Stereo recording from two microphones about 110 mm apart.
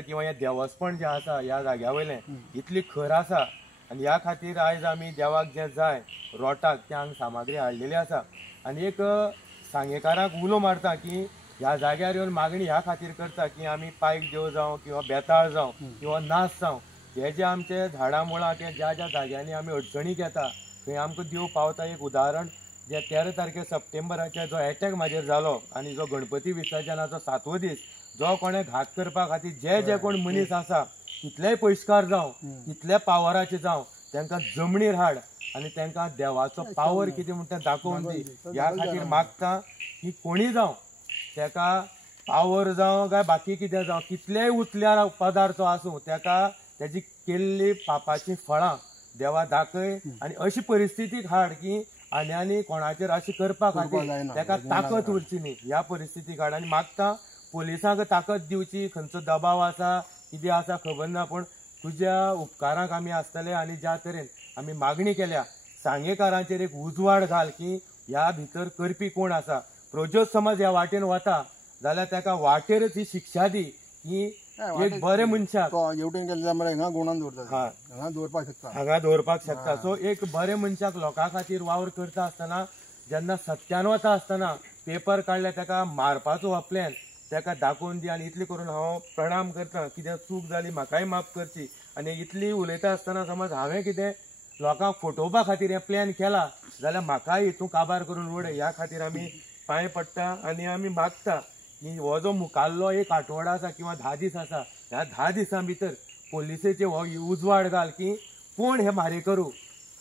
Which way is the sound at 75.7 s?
20° left (ahead or behind).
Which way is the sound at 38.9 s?
20° right (ahead or behind).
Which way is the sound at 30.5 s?
5° right (ahead or behind).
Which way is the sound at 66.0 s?
25° right (ahead or behind).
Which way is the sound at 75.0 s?
25° right (ahead or behind).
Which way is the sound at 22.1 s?
15° right (ahead or behind).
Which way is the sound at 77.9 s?
25° left (ahead or behind).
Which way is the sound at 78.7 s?
15° right (ahead or behind).